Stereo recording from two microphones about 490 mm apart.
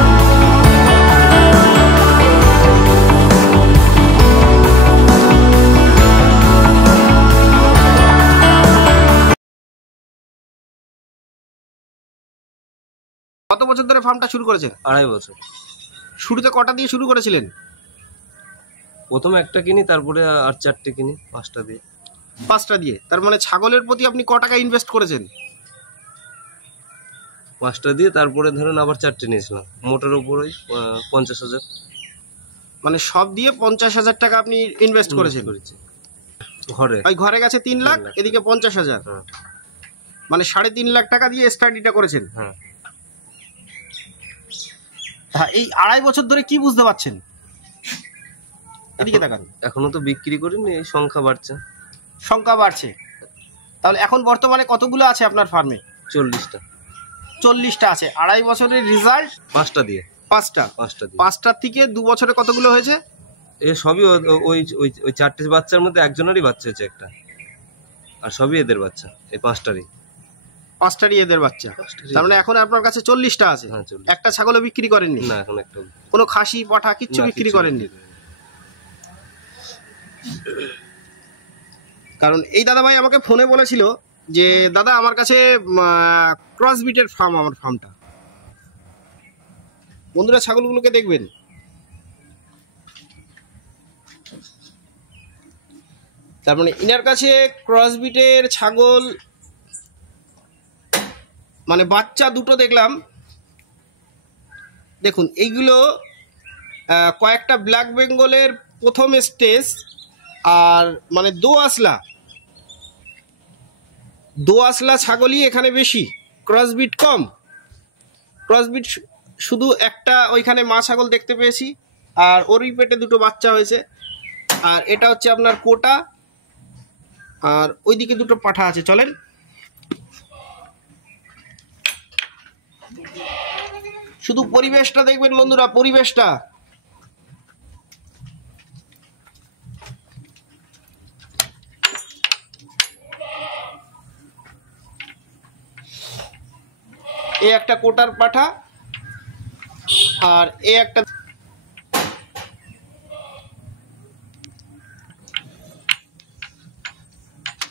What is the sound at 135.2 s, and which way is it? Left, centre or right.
Speech, left.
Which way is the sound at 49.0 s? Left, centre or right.
Left.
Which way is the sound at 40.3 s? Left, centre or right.
Left.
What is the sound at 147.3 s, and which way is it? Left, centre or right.
Speech, left.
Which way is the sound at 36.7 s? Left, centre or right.
Left.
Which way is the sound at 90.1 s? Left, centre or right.
Left.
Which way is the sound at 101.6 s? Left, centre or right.
Left.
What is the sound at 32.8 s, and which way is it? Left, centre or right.
Speech, left.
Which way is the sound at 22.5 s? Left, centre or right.
Left.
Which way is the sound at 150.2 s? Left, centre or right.
Left.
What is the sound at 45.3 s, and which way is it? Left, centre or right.
A man's voice, left.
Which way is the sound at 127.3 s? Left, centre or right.
Left.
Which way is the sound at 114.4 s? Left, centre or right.
Left.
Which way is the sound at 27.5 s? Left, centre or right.
Left.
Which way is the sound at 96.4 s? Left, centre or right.
Left.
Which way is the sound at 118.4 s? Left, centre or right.
Left.